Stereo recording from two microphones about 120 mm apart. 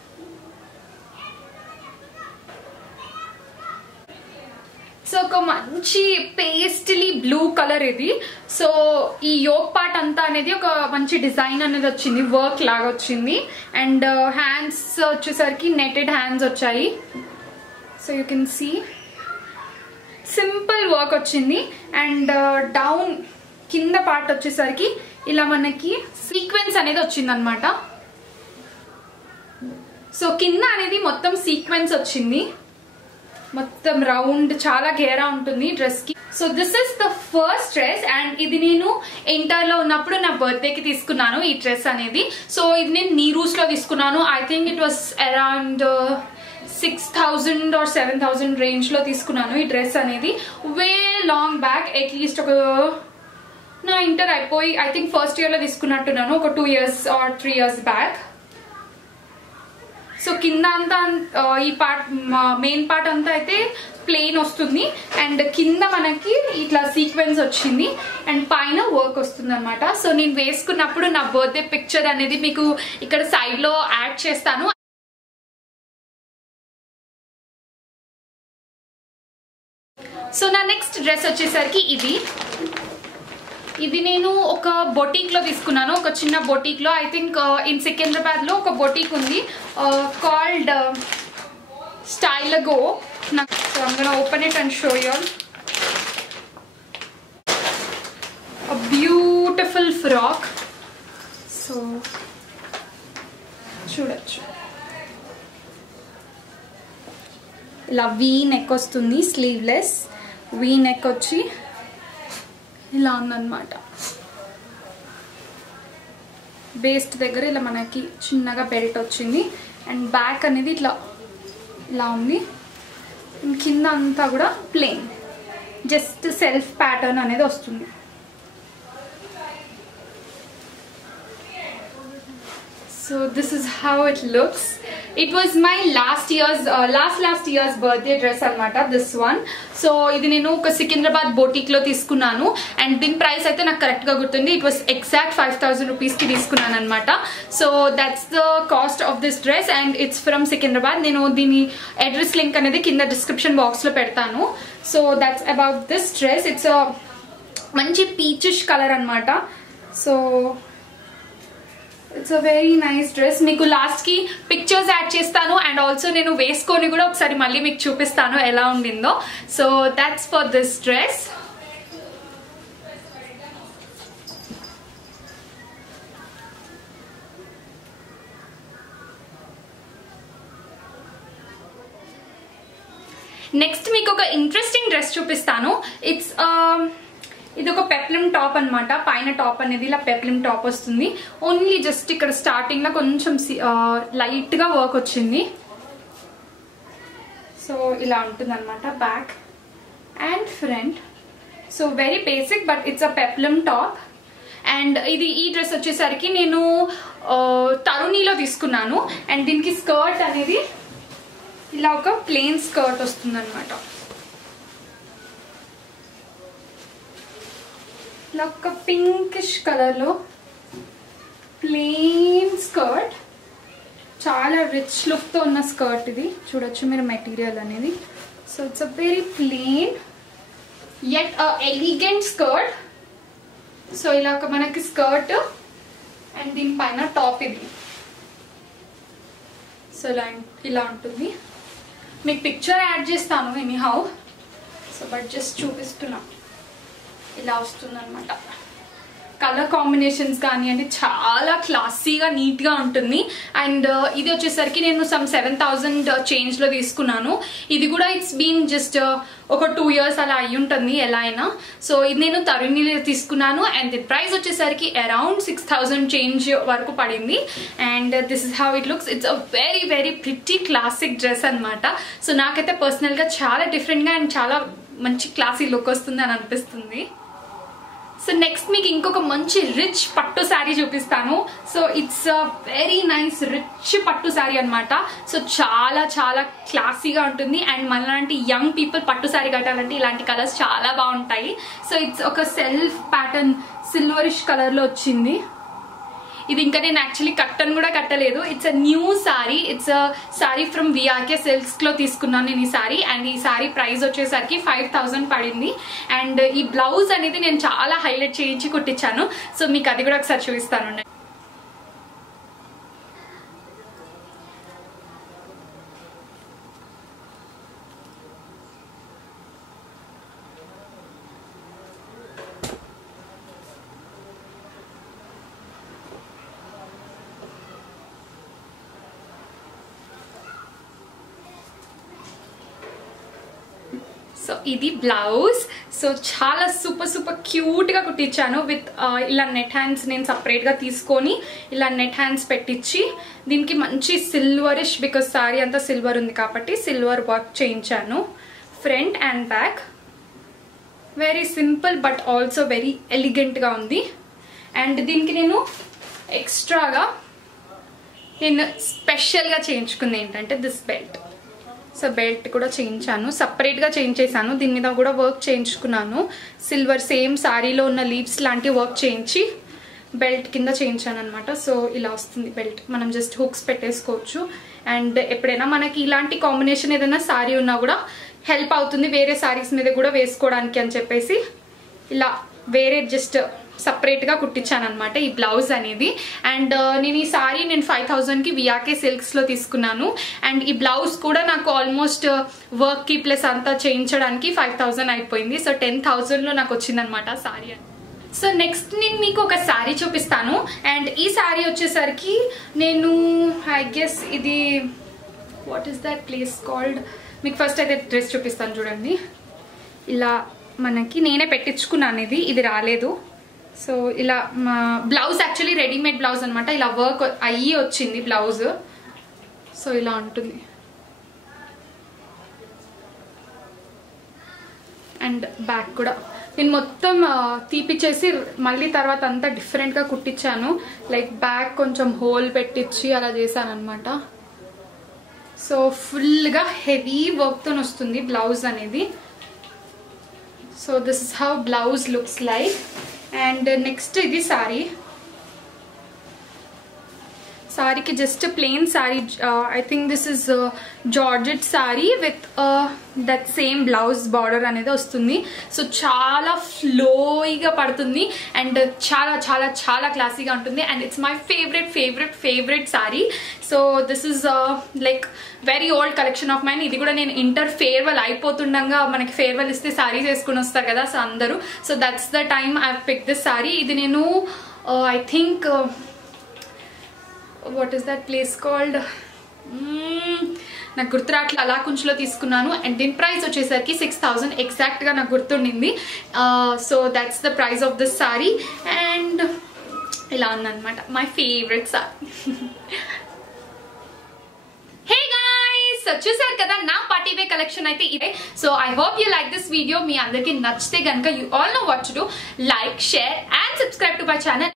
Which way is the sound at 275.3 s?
Centre (ahead or behind).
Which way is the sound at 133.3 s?
Centre (ahead or behind).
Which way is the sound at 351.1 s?
5° left (ahead or behind).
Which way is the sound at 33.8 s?
5° left (ahead or behind).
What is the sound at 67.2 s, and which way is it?
A woman's voice, 5° left (ahead or behind).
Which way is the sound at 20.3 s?
15° left (ahead or behind).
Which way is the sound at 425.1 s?
15° right (ahead or behind).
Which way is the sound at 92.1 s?
5° left (ahead or behind).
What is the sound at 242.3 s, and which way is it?
A woman's voice, centre (ahead or behind).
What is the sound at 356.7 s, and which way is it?
A woman's voice, centre (ahead or behind).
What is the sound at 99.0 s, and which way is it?
Speech, 5° left (ahead or behind).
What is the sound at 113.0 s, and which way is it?
A woman's voice, 20° left (ahead or behind).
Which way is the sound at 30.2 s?
5° left (ahead or behind).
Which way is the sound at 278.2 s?
Centre (ahead or behind).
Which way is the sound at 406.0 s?
Centre (ahead or behind).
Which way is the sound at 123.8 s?
20° left (ahead or behind).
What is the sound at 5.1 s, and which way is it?
A woman's voice, 10° left (ahead or behind).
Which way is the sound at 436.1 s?
Centre (ahead or behind).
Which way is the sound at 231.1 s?
Centre (ahead or behind).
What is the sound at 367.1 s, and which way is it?
A woman's voice, centre (ahead or behind).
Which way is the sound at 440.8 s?
Centre (ahead or behind).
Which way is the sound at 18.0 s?
15° left (ahead or behind).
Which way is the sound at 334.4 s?
Centre (ahead or behind).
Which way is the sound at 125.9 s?
15° left (ahead or behind).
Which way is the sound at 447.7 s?
10° left (ahead or behind).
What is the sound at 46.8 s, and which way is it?
A woman's voice, 5° left (ahead or behind).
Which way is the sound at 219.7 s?
10° left (ahead or behind).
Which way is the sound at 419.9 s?
5° right (ahead or behind).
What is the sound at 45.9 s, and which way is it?
Music, centre (ahead or behind).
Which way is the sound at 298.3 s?
Centre (ahead or behind).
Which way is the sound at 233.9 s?
5° left (ahead or behind).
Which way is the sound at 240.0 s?
Centre (ahead or behind).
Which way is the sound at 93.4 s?
Centre (ahead or behind).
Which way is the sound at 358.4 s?
Centre (ahead or behind).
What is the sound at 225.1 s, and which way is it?
A woman's voice, 20° left (ahead or behind).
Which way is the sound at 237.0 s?
Centre (ahead or behind).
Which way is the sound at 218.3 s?
10° left (ahead or behind).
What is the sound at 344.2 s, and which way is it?
A woman's voice, centre (ahead or behind).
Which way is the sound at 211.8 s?
Centre (ahead or behind).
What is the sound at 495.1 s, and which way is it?
A woman's voice, centre (ahead or behind).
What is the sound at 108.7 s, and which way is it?
A woman's voice, 20° left (ahead or behind).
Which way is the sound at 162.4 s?
15° left (ahead or behind).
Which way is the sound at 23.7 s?
10° left (ahead or behind).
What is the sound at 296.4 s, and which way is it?
A woman's voice, 5° left (ahead or behind).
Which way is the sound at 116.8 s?
25° left (ahead or behind).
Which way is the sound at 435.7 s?
10° right (ahead or behind).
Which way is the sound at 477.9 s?
Centre (ahead or behind).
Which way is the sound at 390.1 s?
Centre (ahead or behind).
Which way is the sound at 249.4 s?
5° left (ahead or behind).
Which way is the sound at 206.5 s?
5° left (ahead or behind).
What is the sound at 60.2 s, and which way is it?
A woman's voice, 10° left (ahead or behind).